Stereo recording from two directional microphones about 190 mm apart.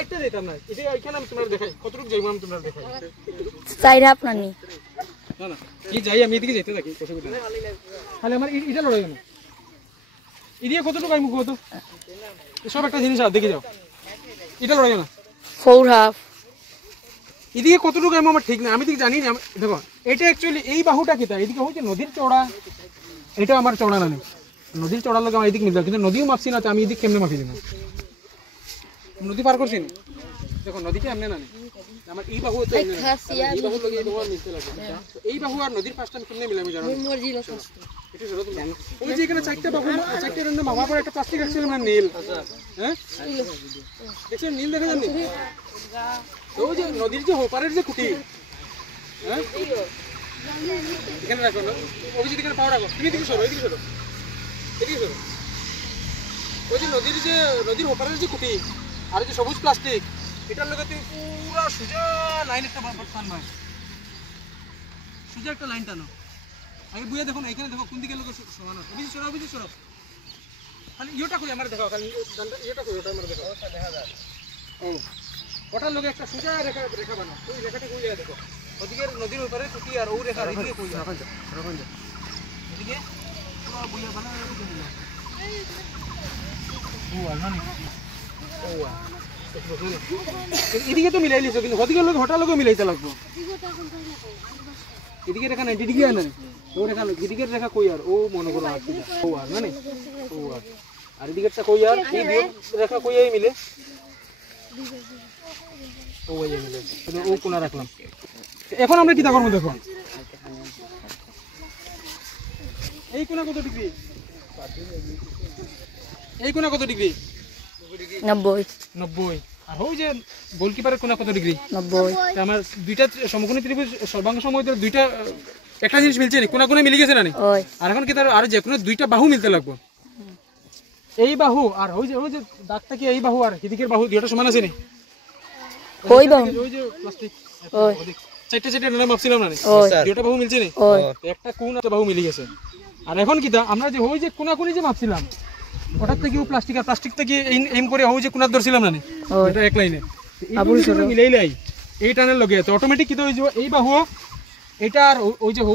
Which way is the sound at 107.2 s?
5° right (ahead or behind).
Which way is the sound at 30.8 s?
5° right (ahead or behind).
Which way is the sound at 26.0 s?
15° right (ahead or behind).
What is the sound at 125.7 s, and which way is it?
Speech, 80° left.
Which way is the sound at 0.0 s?
35° left (ahead or behind).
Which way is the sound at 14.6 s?
25° right (ahead or behind).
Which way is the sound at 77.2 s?
50° right (ahead or behind).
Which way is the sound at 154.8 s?
20° right (ahead or behind).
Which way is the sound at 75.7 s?
55° right (ahead or behind).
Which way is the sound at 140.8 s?
20° left (ahead or behind).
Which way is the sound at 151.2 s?
70° left (ahead or behind).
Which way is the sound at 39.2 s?
50° right (ahead or behind).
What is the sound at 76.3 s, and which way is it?
Speech, 35° right (ahead or behind).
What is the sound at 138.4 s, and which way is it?
Speech, 50° left (ahead or behind).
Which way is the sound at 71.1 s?
50° right (ahead or behind).